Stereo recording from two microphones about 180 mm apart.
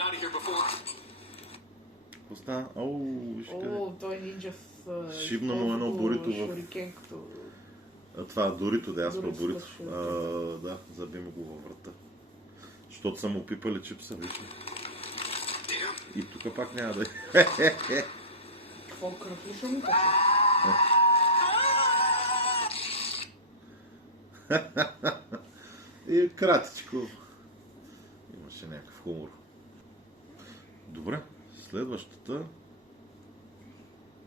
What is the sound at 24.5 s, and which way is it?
Snicker, 10° right (ahead or behind).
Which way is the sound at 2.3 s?
10° right (ahead or behind).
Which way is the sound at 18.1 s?
30° left (ahead or behind).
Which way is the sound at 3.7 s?
5° left (ahead or behind).